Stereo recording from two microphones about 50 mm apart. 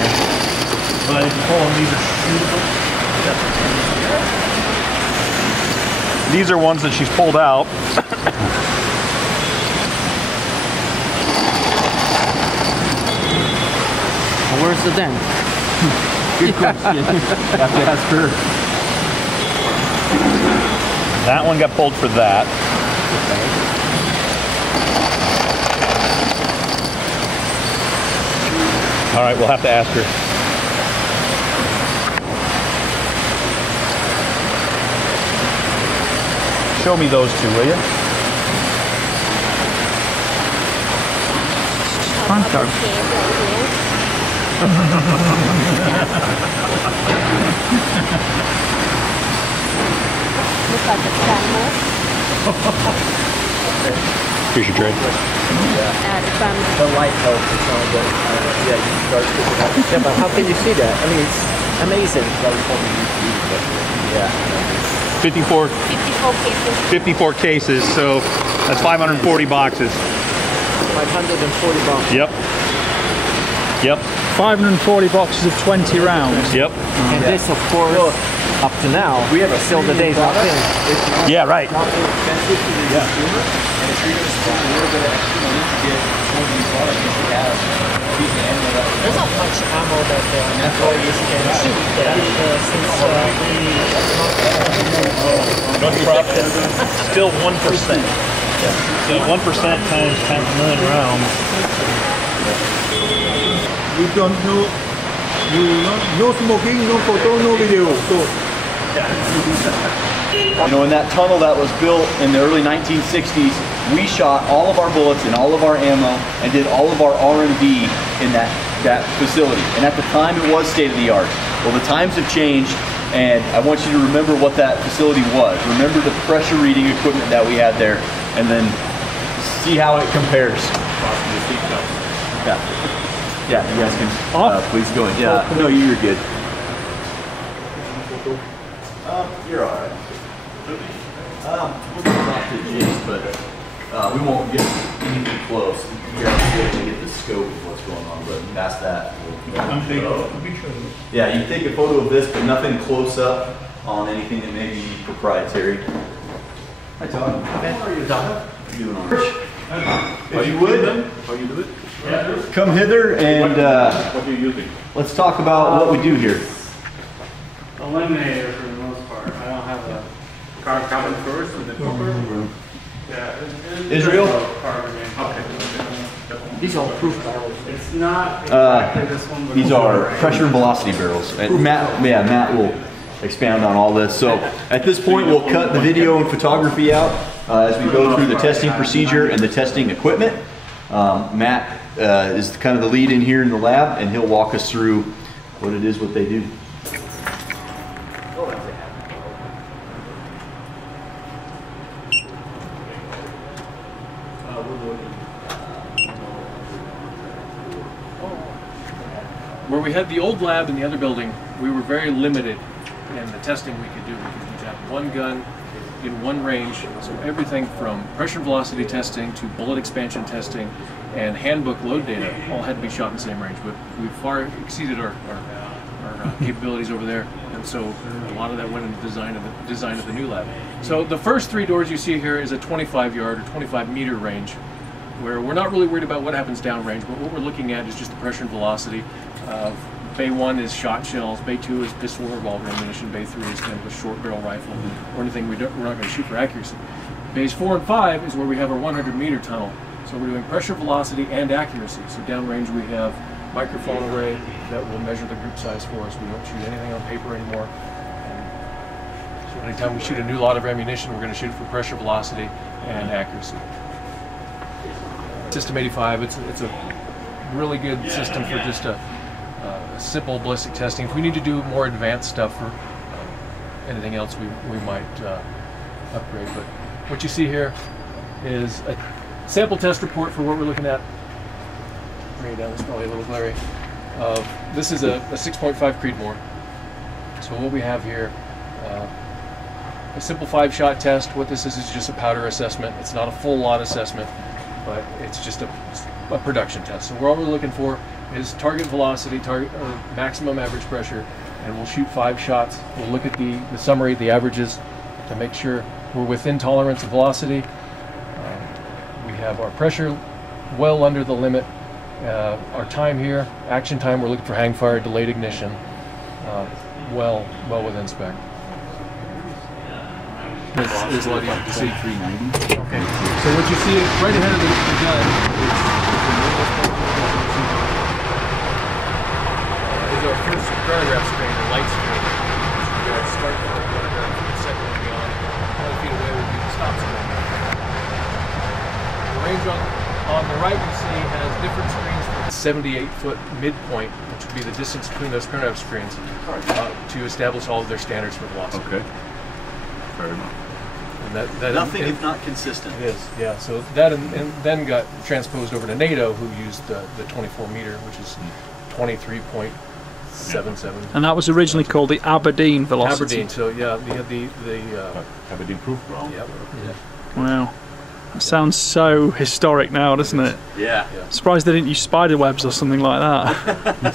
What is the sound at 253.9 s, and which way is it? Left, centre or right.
A man's voice, centre.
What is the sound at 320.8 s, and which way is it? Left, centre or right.
Music, centre.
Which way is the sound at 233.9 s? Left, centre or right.
Centre.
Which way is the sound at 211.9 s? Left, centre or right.
Centre.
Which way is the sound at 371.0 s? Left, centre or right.
Centre.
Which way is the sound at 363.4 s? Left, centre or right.
Centre.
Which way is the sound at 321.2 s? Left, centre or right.
Centre.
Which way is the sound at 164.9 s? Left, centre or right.
Left.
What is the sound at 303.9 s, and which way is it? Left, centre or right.
A man's voice, right.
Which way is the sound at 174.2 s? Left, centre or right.
Centre.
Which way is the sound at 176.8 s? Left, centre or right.
Right.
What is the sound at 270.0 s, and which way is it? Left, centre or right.
Speech, right.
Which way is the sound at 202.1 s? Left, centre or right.
Centre.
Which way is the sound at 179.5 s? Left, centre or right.
Centre.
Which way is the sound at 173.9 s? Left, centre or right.
Centre.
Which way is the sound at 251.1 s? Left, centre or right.
Left.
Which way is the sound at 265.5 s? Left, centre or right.
Right.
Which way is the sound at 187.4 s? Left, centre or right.
Centre.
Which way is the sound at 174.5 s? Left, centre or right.
Centre.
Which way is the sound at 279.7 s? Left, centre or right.
Right.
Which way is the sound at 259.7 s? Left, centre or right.
Centre.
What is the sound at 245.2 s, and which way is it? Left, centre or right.
A man's voice, centre.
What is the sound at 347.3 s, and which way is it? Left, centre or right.
Speech, centre.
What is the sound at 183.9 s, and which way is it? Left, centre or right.
A man's voice, left.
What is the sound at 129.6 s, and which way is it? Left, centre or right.
Speech, left.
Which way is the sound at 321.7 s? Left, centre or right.
Centre.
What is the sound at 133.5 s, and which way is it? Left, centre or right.
Speech, right.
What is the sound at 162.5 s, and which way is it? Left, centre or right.
A man's voice, right.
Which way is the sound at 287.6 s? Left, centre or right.
Centre.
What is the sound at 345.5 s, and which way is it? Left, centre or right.
Speech, centre.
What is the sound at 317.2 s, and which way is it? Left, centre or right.
Speech, centre.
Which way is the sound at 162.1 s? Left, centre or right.
Centre.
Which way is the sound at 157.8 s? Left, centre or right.
Centre.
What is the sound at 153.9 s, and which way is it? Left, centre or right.
Speech, centre.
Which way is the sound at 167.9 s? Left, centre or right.
Centre.